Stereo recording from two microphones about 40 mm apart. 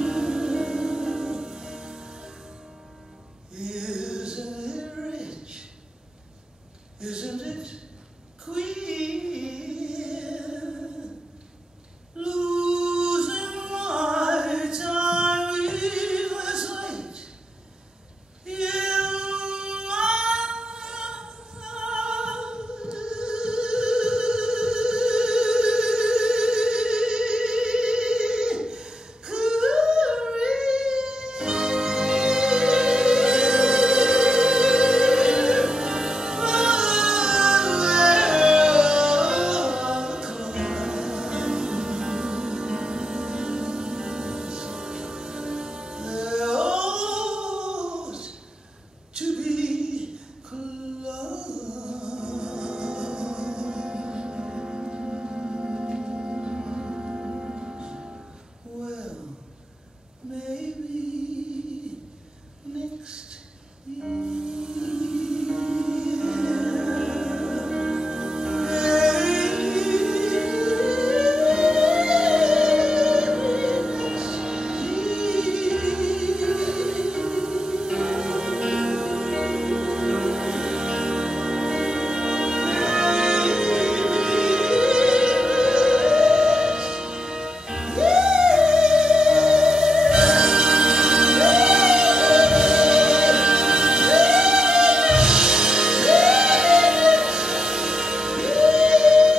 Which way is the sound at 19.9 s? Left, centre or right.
Centre.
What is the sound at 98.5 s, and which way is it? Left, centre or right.
Music, right.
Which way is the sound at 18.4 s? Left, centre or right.
Centre.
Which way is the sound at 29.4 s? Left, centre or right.
Centre.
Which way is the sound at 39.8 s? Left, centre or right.
Centre.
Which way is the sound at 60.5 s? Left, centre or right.
Centre.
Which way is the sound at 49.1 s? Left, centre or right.
Centre.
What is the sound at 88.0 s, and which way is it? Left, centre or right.
Music, centre.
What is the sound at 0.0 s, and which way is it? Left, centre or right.
Music, centre.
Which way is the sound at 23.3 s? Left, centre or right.
Right.